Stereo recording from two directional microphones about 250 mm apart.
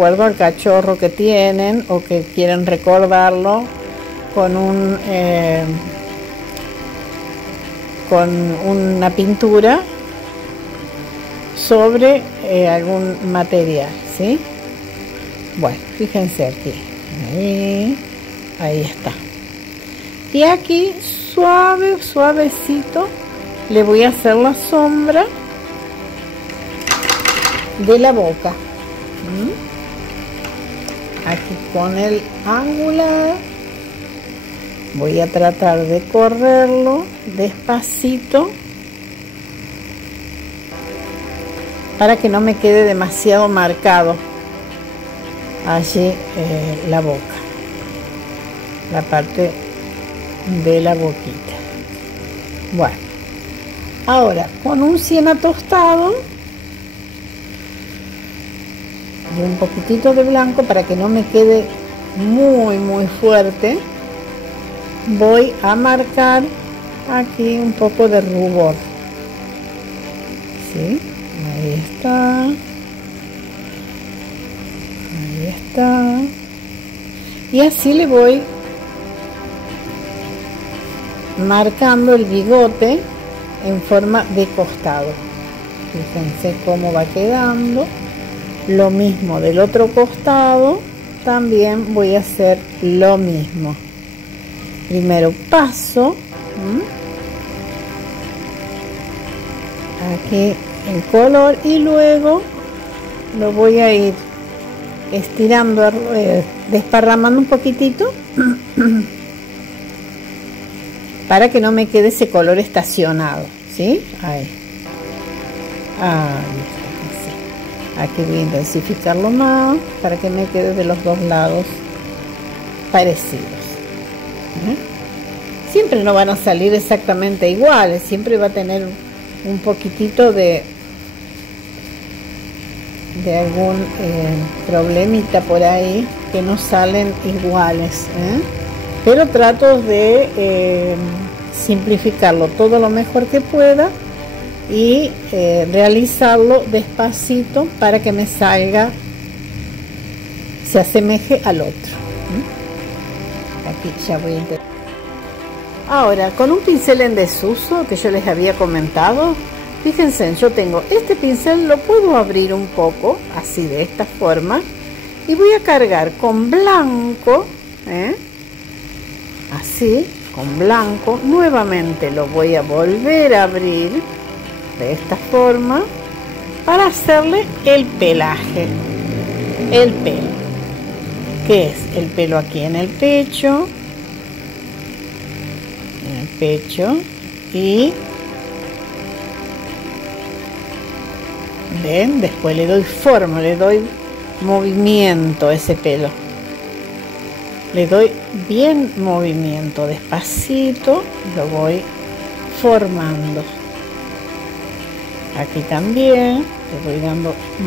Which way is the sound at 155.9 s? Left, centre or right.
Centre.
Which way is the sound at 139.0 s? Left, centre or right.
Centre.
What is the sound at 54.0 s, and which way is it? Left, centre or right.
Speech, centre.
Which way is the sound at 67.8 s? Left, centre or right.
Right.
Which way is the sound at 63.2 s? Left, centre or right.
Centre.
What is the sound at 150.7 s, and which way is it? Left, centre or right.
A woman's voice, centre.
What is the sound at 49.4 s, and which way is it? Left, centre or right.
Speech, centre.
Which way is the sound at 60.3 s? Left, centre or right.
Centre.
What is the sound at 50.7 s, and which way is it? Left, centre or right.
Speech, centre.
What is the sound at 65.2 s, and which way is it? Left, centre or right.
Speech, centre.